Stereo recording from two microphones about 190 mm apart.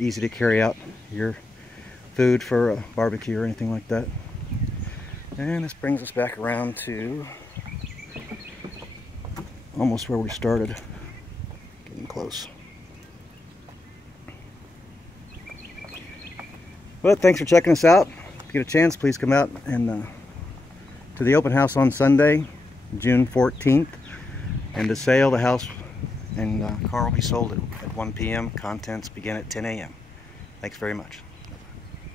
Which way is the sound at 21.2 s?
10° left (ahead or behind).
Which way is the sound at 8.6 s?
25° right (ahead or behind).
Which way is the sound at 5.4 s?
5° left (ahead or behind).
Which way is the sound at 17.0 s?
15° left (ahead or behind).